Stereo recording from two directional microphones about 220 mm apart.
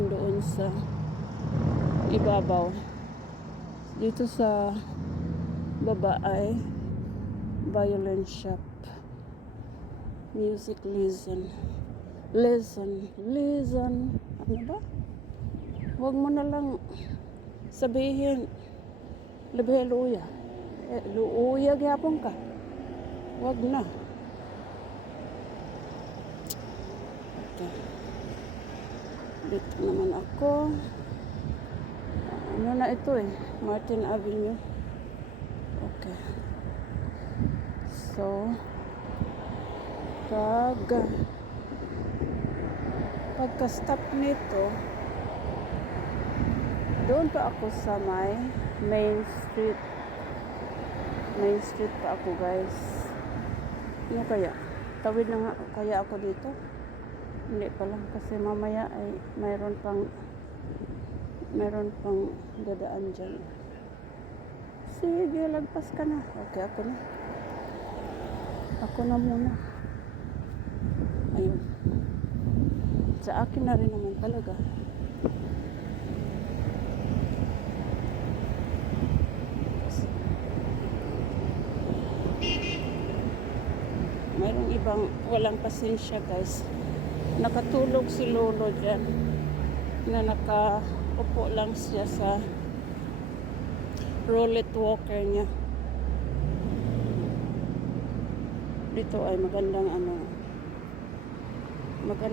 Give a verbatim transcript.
doon sa ibabaw. Dito sa baba ay violin shop, music lesson, lesson, lesson. Ano ba? Huwag mo na lang sabihin labi luya. Eh, luya gyapon ka. Huwag na. Okay. Dito naman ako. Ano na ito eh? Martin Avenue. Okay. So, pag pagka-stop nito, doon pa ako sa may Main Street. Main Street pa ako, guys. Ano kaya? Tawid na nga kaya ako dito? Hindi pa lang kasi mamaya ay mayroon pang mayroon pang dadaan dyan. Sige, lagpas ka na. Okay, ako na. Ako na muna. Ayun. Sa akin na rin naman talaga. Mayroong ibang walang pasensya, guys. Nakatulog si Lolo dyan. Na nakaupo lang siya sa roulette walker niya. Dito ay magandang ano. Magandang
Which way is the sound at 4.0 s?
25° left (ahead or behind).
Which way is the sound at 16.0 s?
10° left (ahead or behind).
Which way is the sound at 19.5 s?
15° left (ahead or behind).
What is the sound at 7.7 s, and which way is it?
Speech, 25° left (ahead or behind).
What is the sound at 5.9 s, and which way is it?
Speech, 35° left (ahead or behind).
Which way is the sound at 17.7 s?
25° left (ahead or behind).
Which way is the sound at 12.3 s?
20° left (ahead or behind).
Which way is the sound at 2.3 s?
25° left (ahead or behind).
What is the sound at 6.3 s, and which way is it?
Speech, 20° left (ahead or behind).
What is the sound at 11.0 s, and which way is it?
Speech, 20° left (ahead or behind).